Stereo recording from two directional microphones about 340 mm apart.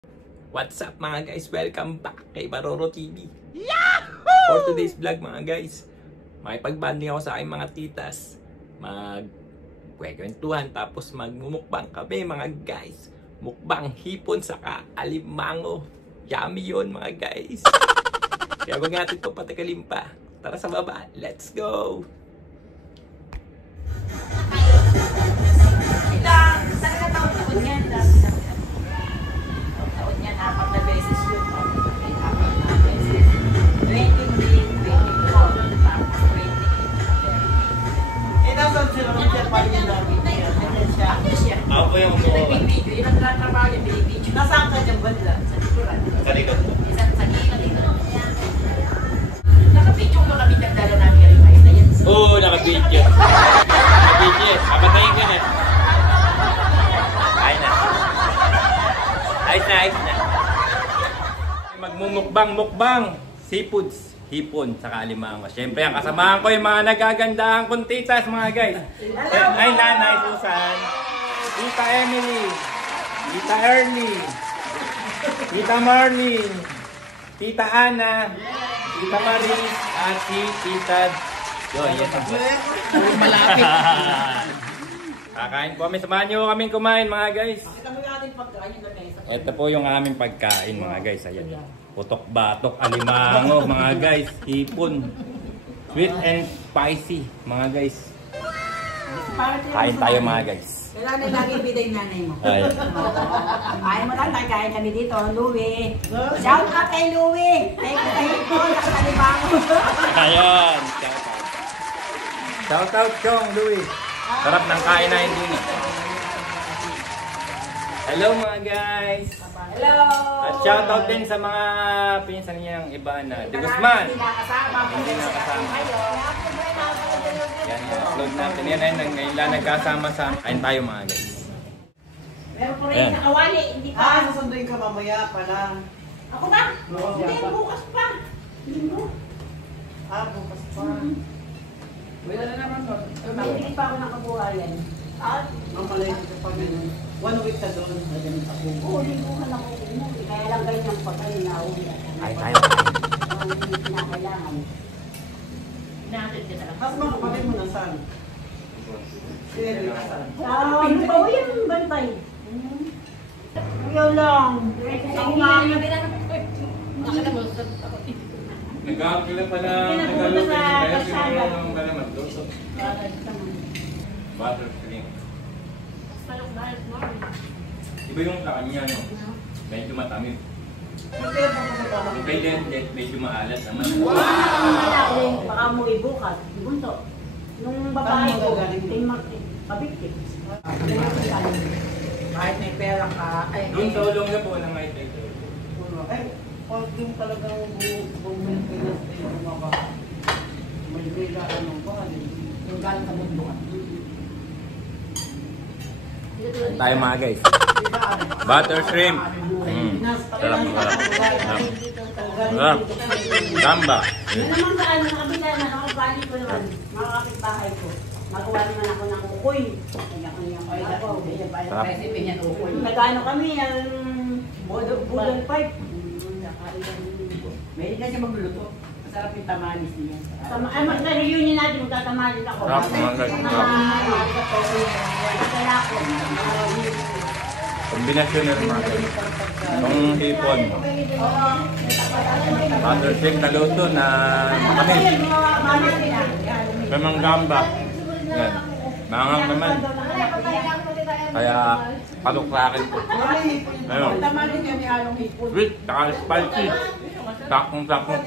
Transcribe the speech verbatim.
What's up mga guys? Welcome back kay Baroro T V. Yahoo! For today's vlog mga guys, makipag-banding ako sa aking mga titas, mag-kwentuhan, tapos magmumukbang kami mga guys. Mukbang hipon saka alimango. Yummy yun mga guys. Kaya wag natin ito patikalin pa. Tara sa baba, let's go! Ilang, saan ka taon-taon yan? Taon yan, apat na beses yun. Apat na beses. twenty-three, twenty-four, tapos twenty-eight. Ilang taon sila kung siya paligid namin niya? Ako yung po. Nag-video, yun ang trabaho yung video. Nasaan ka dyan banda? Sa likuran. Sa likod po. Isang sa likod. Naka-video mo kami nagdala namin kayo ngayon na yan? Oo, naka-video. Naka-video. Kapatayin ka na. Ayos na. Ayos na, ayos na. Magmumukbang-mukbang. Seafoods, hipon, saka alimango. Siyempre, ang kasamahan ko yung mga nagagandahang kuntitas mga guys. Ay, Nanay Susan. Tita Emily. Tita Ernie. Tita Marlene. Tita Ana. Tita Maris. At si Tita Joy. Yes, malapit. Kakain po kami. Samahan nyo kaming kumain mga guys. Ito po yung aming pagkain mga guys. Ayan. Putok batok, alimango mga guys. Hipon. Sweet and spicy mga guys. Kain tayo mga guys. Kailangan lagi biday nanay mo. Ayaw mo lang, nagkain kami dito, Louie. Shout out kay Louie. Thank you kay Hipon, sa alimango. Ayan. Shout out. Shout out Chong, Louie. Sarap ng kain na hindi na. Hello mga guys. Hello. At shout out din sa mga pinsan niyang iba na De Guzman. Hindi nakasama. Hindi nakasama. Yan, yan. Upload natin. Yan, yan. Ngayon lang nagkasama sa kain tayo mga guys. Meron po rin nakawali. Hindi pa. Ah, sasunduin ka mamaya pala. Ako ba? Hindi, bukas pa. Ah, bukas pa. Wala na naman po. Hindi pa ako nakabuhayan. Ah, mamalay ka pa ganun. One week ka doon. Oo, lingguhan ako. Kaya lang ganyan pa kayo na uwi. Ay, tayo. Hindi kinakailangan. Inaatid ka talaga. Mas makapalay mo na saan? Ah, ano ba yung bantay? Ayaw lang. Ang mga nakita mo sa ako. Nag-aakila pala. Nag-aakila sa kasyaga. Buttercream. Iba yung sa kanya, no? Medyo matamis. Yung kay Dendet, medyo maalat naman. Wow! Baka mo ibukas. Ibunto. Nung babae ko, pabiktik. Kahit may pera ka. Doon sa ulong na po, walang may take. Ay, pag yung talagang bumalik ka na sa yung mga baka, may bela anong baka, yung galang sa mundo ka. Tayo mga guys. Butter shrimp. Mm. Sarap, sarap. Sarap. Gamba. Yan naman ba, ano, nakabila na, nakabali ko naman. Mga kapitbahay ko. Magawa naman ako ng ukoy. Sarap. Nagano kami, ang budong pipe. May hindi na siya magluluto. Masarap yung tamalis niya. Ay, mag-reunion natin, magtatamalis ako. Sarap mga guys. Kombinasyon na rin mga guys. Itong hipon. Butter shrimp na luto na makamis. Kamang gamba. Yan. Mangang naman. Kaya palok sa akin po. Ayun. Sweet, saka spicy. Takong-takong.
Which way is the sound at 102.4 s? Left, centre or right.
Centre.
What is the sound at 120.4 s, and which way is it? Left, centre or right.
Speech, centre.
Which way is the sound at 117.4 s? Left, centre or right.
Centre.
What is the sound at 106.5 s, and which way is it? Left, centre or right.
A woman's voice, centre.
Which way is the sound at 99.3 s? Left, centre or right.
Centre.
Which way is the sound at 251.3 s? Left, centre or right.
Centre.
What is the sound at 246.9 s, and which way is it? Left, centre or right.
A man's voice, centre.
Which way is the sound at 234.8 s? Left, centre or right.
Centre.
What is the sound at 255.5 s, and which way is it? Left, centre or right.
A man's voice, centre.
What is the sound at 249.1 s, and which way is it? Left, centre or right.
A man's voice, centre.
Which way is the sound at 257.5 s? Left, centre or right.
Centre.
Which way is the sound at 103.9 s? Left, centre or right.
Centre.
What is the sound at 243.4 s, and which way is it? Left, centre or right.
A man's voice, centre.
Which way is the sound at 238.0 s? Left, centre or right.
Centre.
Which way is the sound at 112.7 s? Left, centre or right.
Centre.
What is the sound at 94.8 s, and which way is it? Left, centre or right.
A man's voice, centre.